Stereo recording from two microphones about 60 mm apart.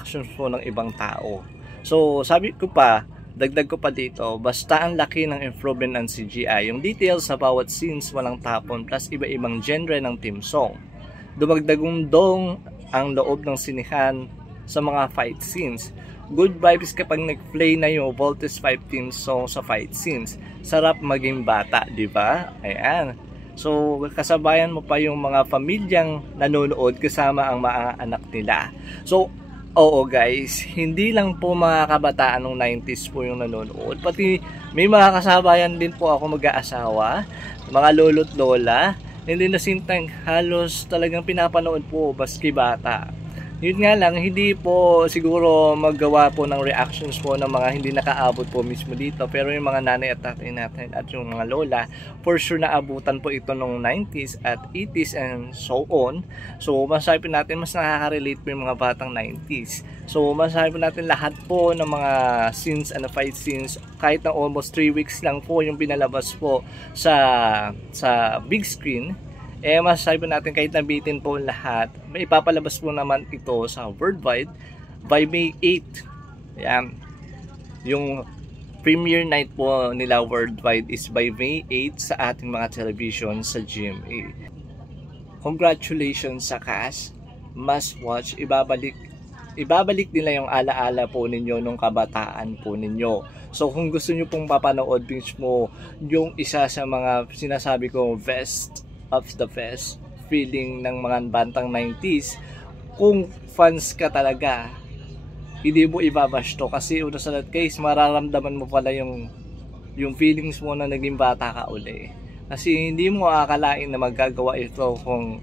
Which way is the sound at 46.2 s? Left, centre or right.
Centre.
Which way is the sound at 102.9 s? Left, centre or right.
Left.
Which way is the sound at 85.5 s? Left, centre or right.
Left.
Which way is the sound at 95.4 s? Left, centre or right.
Left.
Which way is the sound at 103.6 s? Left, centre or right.
Left.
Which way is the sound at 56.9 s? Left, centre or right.
Left.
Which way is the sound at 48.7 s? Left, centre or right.
Centre.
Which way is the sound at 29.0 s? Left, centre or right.
Left.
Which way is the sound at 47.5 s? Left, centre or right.
Centre.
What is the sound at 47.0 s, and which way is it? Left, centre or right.
Speech, left.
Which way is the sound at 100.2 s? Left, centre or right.
Left.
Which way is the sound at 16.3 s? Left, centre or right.
Left.